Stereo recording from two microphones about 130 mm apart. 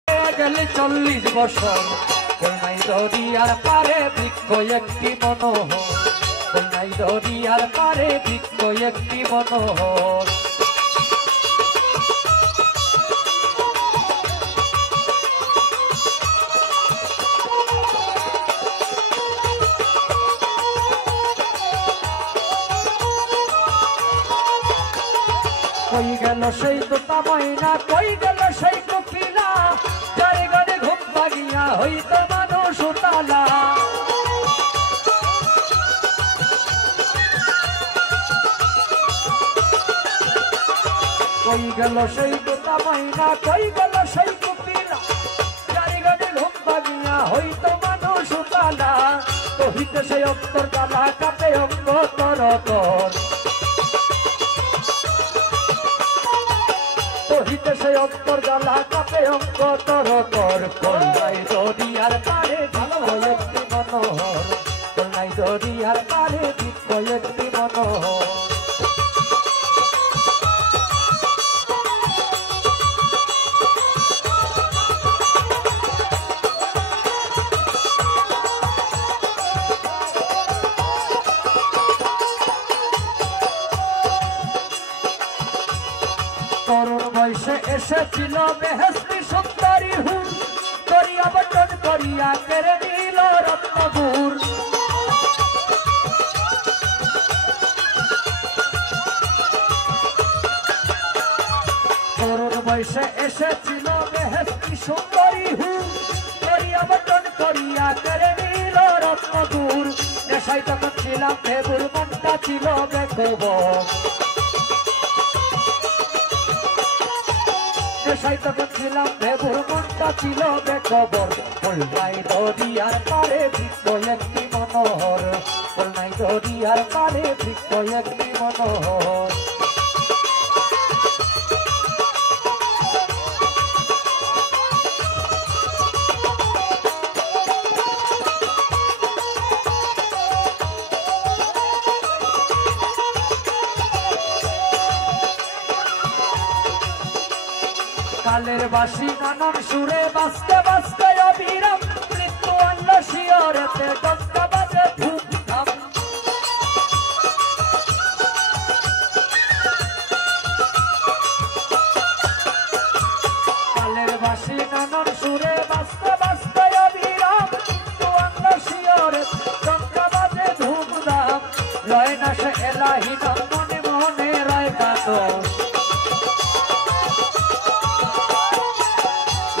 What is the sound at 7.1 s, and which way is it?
Music, 35° right (ahead or behind).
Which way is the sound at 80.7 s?
25° right (ahead or behind).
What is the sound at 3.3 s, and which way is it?
Music, 35° right (ahead or behind).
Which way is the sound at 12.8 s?
55° left (ahead or behind).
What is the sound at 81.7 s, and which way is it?
Music, 30° left (ahead or behind).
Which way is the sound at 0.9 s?
30° right (ahead or behind).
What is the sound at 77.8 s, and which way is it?
Music, 50° left (ahead or behind).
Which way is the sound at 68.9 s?
55° left (ahead or behind).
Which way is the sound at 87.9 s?
30° right (ahead or behind).